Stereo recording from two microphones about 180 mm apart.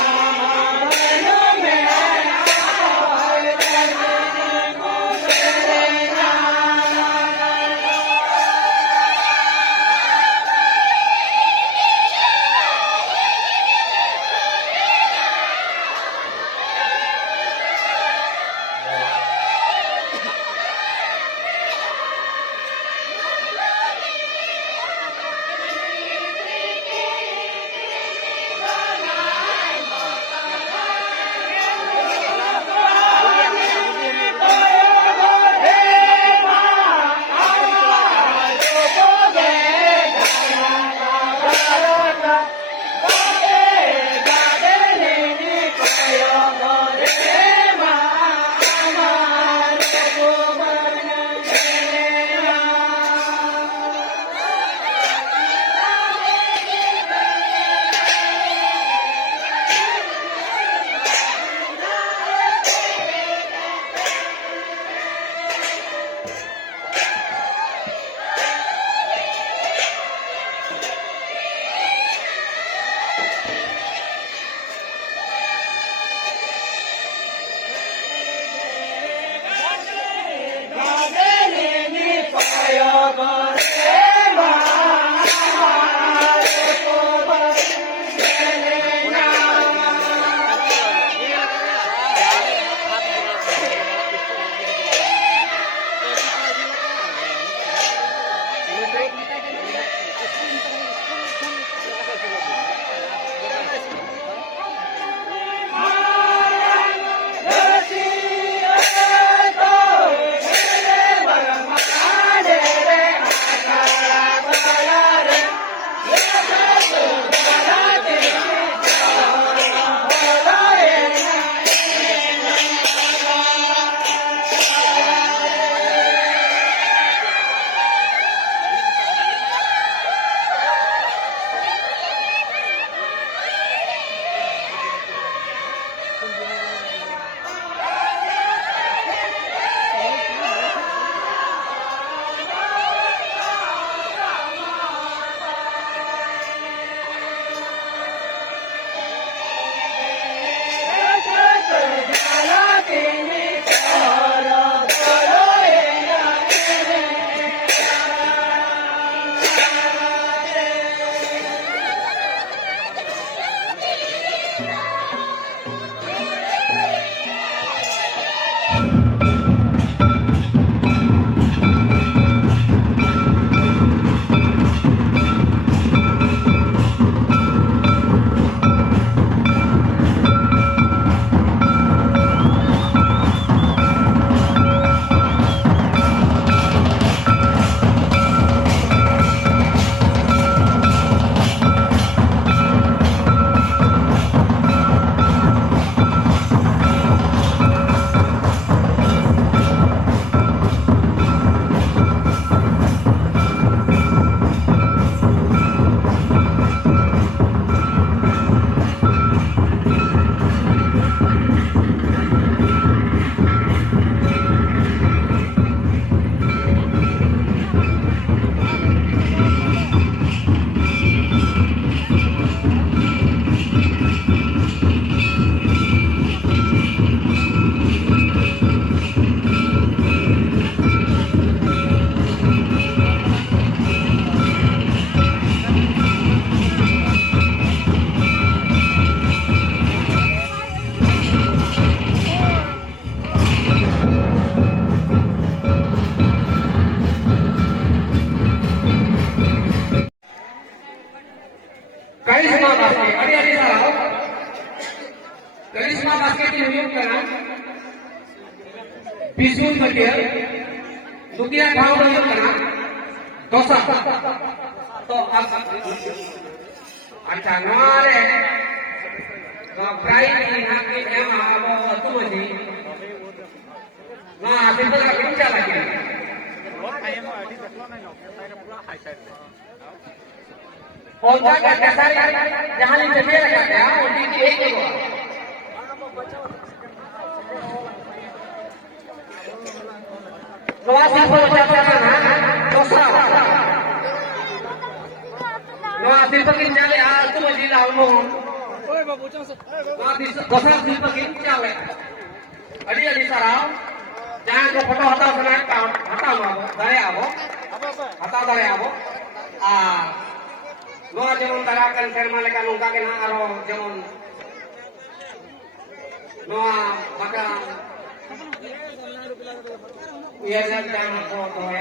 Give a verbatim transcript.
करिश्मा basket अरे अरे साहब करिश्मा बास्केट नियुक्त करा बिस्कुट मटेरियल दुतिया भाव नियुक्त करा डोसा तो अच्छा नवारे तो प्राइस यहाँ के एम आवो तुम जी ना सिंपल का किंचा लगे पौधा का कैसा जहाँ नीचे पे रखा गया उसी की एक ही हुआ नवासी को बचाता है दोसा नवासी को किन चले आज तुम जिला उन्हों नवासी दोसा को किन चले अड़ी अड़ी साराव जहाँ को फोटो हटा बनाए काम हटा मारो दरे आवो हटा दरे आवो आ नवा जेमन दाराकन सेरमा लेका नोंका के ना आरो जेमन नवा बाका ये जन टाइम को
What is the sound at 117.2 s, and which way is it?
Music, 70° right (ahead or behind).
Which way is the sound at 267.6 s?
65° left (ahead or behind).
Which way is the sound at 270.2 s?
60° right (ahead or behind).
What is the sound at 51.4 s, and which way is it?
Music, 70° right (ahead or behind).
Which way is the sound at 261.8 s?
65° right (ahead or behind).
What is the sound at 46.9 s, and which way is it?
Music, 75° right (ahead or behind).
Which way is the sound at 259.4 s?
65° right (ahead or behind).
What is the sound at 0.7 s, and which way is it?
Singing, 70° right (ahead or behind).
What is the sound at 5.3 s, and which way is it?
Music, 70° right (ahead or behind).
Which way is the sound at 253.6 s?
60° right (ahead or behind).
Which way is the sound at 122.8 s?
35° right (ahead or behind).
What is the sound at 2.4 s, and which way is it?
Music, 70° right (ahead or behind).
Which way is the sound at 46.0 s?
70° right (ahead or behind).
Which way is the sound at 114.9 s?
70° right (ahead or behind).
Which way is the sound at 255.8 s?
60° right (ahead or behind).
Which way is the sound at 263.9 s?
60° right (ahead or behind).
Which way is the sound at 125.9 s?
60° right (ahead or behind).